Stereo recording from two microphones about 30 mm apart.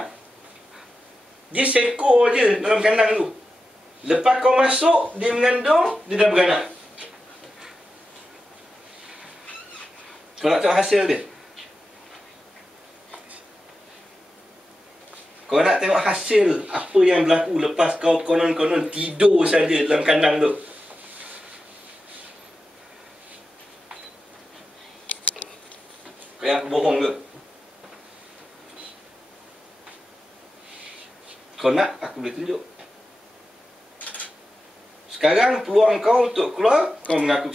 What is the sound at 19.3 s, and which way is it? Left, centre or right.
Speech, right.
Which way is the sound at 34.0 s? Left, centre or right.
Left.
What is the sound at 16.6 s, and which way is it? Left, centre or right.
Speech, right.